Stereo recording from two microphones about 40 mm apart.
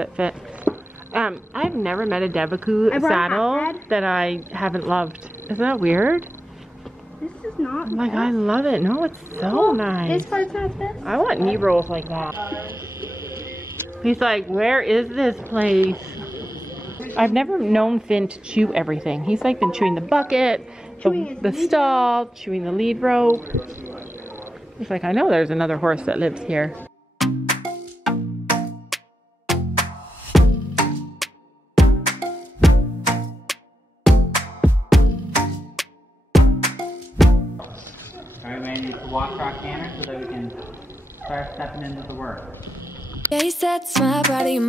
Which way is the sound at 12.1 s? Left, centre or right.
Right.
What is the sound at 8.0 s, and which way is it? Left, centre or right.
A woman's voice, centre.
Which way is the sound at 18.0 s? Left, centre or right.
Right.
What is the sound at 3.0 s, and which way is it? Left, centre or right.
A woman's voice, centre.